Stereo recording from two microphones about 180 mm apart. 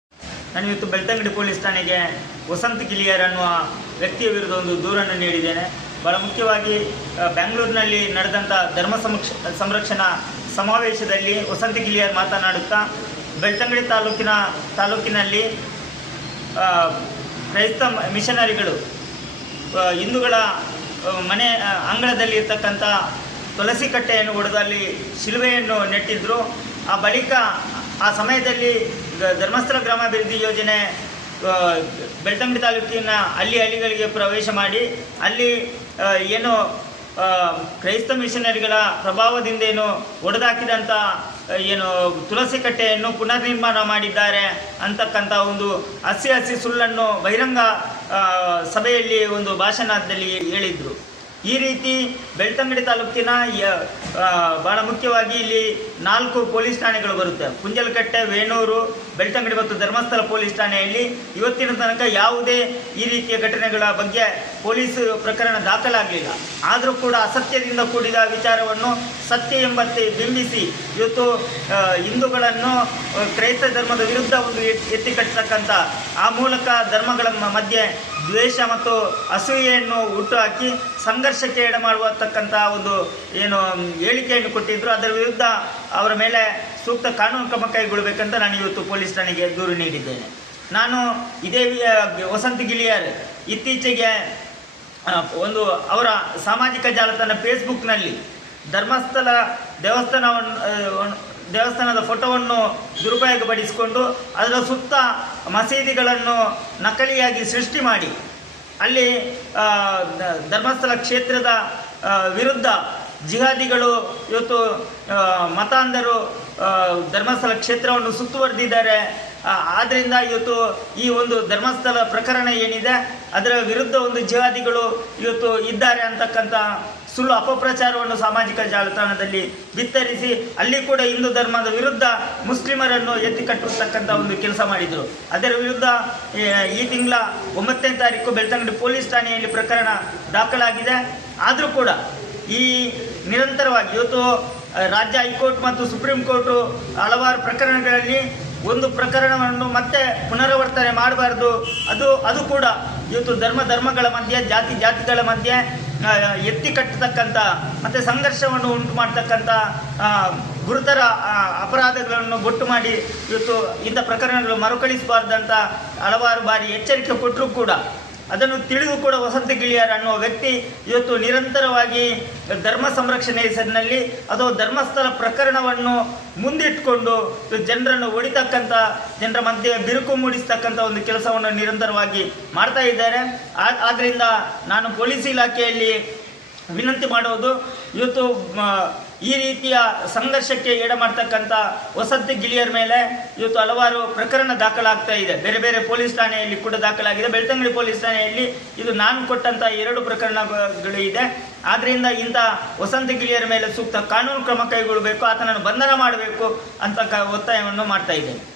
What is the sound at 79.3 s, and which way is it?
A man's voice, 15° left (ahead or behind).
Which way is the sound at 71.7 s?
15° left (ahead or behind).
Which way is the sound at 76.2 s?
15° left (ahead or behind).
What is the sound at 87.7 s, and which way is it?
A man's voice, 10° left (ahead or behind).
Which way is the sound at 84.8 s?
15° left (ahead or behind).